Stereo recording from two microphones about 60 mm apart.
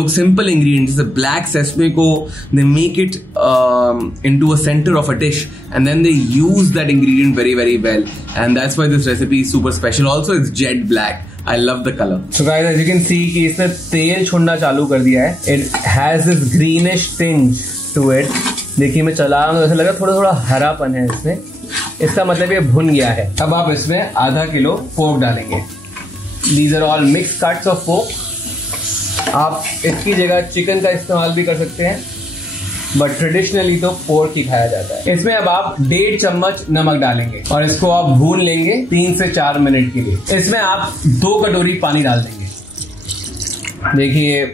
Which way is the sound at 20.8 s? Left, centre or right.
Centre.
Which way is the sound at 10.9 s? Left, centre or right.
Centre.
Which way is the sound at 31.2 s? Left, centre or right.
Left.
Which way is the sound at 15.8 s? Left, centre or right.
Right.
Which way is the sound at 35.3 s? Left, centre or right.
Left.